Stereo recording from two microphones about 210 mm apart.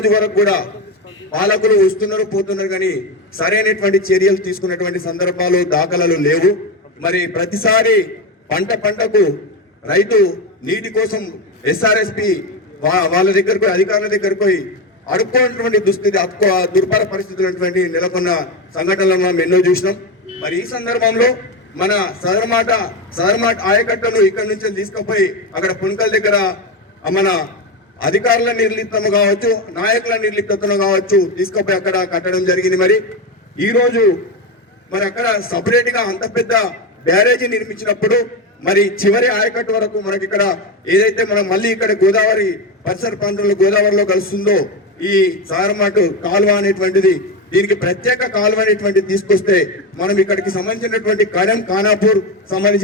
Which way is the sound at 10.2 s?
75° left (ahead or behind).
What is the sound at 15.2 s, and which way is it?
A man's voice, 45° left (ahead or behind).